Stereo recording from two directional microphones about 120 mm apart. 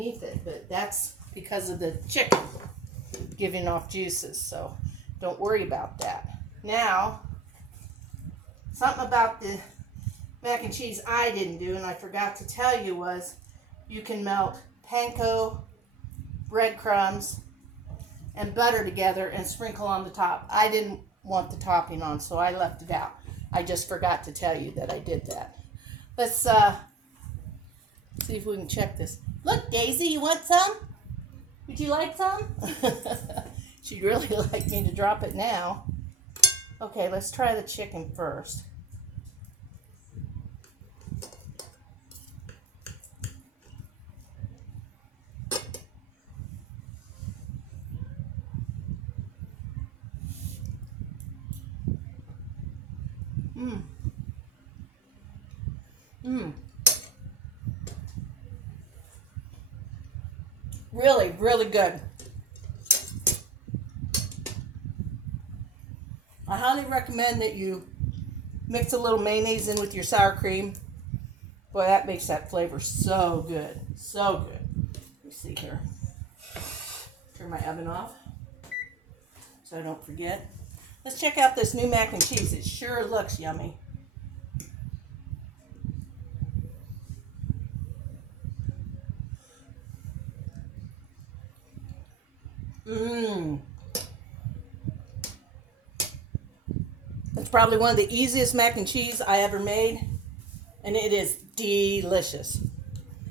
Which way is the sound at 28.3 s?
45° right (ahead or behind).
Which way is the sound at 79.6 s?
40° right (ahead or behind).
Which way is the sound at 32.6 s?
40° right (ahead or behind).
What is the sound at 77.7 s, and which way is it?
Speech, 25° right (ahead or behind).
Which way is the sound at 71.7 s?
25° right (ahead or behind).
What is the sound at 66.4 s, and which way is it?
Speech, 40° right (ahead or behind).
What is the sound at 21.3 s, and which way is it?
A woman's voice, 30° right (ahead or behind).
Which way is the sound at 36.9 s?
25° right (ahead or behind).